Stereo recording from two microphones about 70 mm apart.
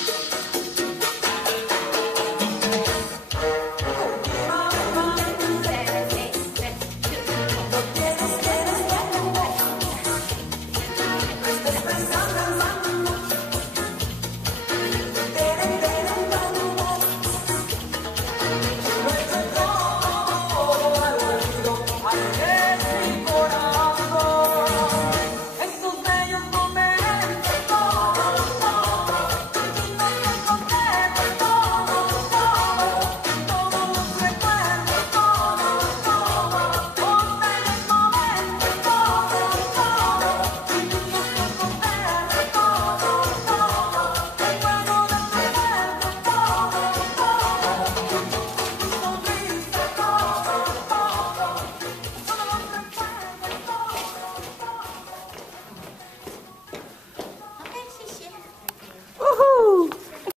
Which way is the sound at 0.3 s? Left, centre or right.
Left.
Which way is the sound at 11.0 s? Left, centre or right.
Left.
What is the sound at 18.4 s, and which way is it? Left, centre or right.
Music, left.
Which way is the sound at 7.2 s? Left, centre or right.
Left.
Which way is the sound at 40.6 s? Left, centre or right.
Left.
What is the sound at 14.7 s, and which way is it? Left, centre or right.
Music, left.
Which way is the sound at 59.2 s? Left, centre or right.
Centre.